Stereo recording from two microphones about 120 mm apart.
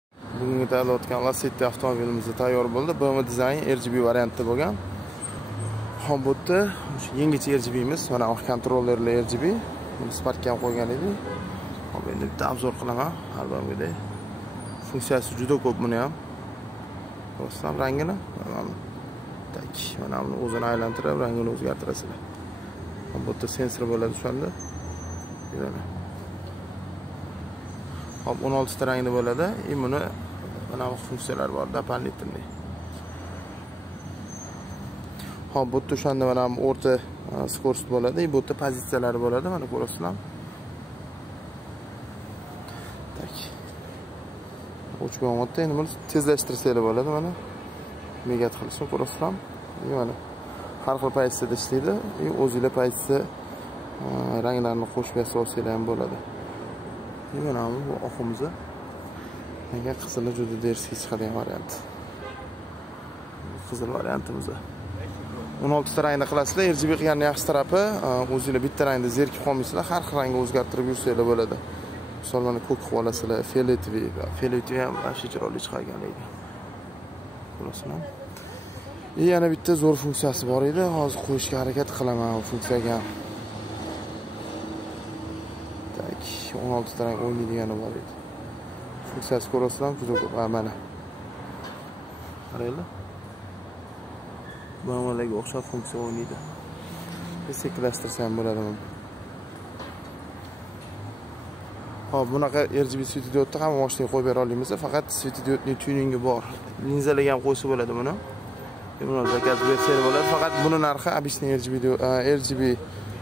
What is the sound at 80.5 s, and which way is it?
Speech, 10° left (ahead or behind).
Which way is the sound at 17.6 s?
Centre (ahead or behind).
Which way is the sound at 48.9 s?
10° left (ahead or behind).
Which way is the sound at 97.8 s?
20° left (ahead or behind).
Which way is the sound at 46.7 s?
10° left (ahead or behind).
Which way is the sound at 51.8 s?
15° left (ahead or behind).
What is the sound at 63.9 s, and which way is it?
Speech, 15° left (ahead or behind).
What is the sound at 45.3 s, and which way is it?
Speech, 15° left (ahead or behind).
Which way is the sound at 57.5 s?
30° left (ahead or behind).